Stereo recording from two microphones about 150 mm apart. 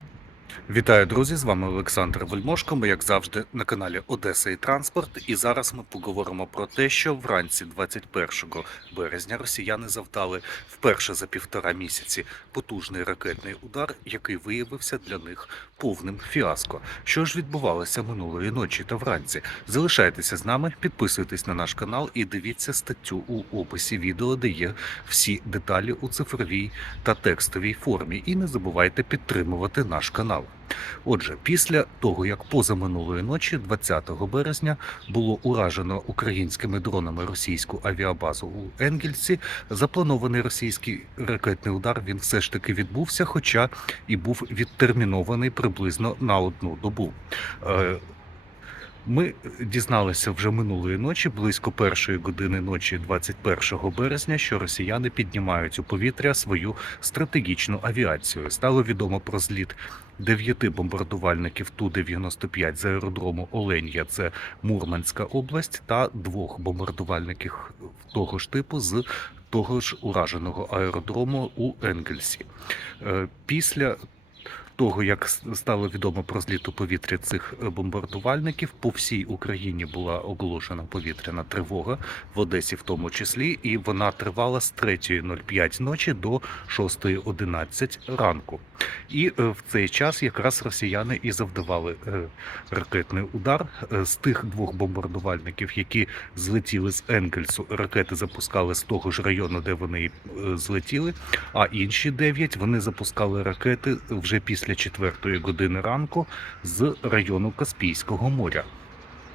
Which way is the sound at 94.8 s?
15° right (ahead or behind).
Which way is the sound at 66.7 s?
5° left (ahead or behind).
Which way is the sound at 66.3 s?
15° right (ahead or behind).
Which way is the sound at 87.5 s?
5° left (ahead or behind).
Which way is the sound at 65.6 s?
5° left (ahead or behind).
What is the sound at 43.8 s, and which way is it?
Speech, 5° left (ahead or behind).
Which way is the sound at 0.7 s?
Centre (ahead or behind).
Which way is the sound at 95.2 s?
5° left (ahead or behind).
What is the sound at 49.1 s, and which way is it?
Speech, 5° left (ahead or behind).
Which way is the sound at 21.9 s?
5° left (ahead or behind).